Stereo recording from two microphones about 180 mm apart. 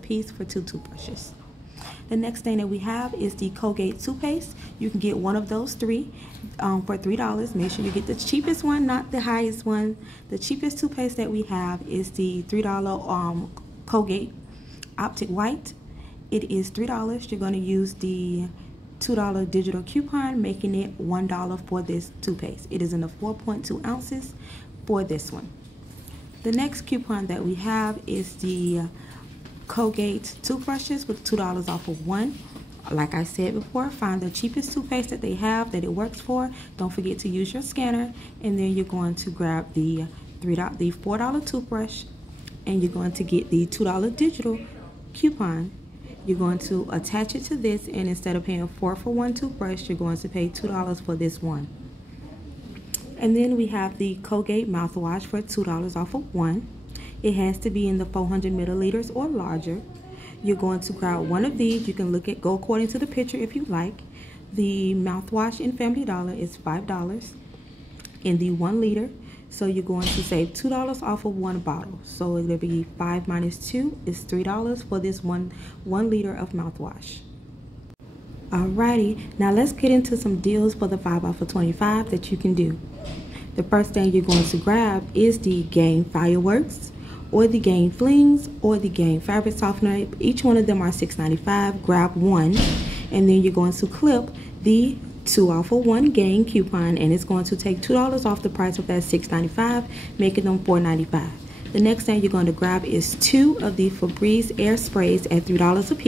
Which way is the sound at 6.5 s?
5° left (ahead or behind).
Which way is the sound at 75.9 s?
5° left (ahead or behind).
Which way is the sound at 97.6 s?
5° left (ahead or behind).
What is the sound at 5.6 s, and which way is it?
Speech, 15° right (ahead or behind).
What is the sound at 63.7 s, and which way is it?
A woman's voice, 10° left (ahead or behind).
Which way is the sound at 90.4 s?
5° left (ahead or behind).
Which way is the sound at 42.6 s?
5° left (ahead or behind).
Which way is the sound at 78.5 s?
5° left (ahead or behind).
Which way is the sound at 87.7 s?
10° left (ahead or behind).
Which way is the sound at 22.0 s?
15° right (ahead or behind).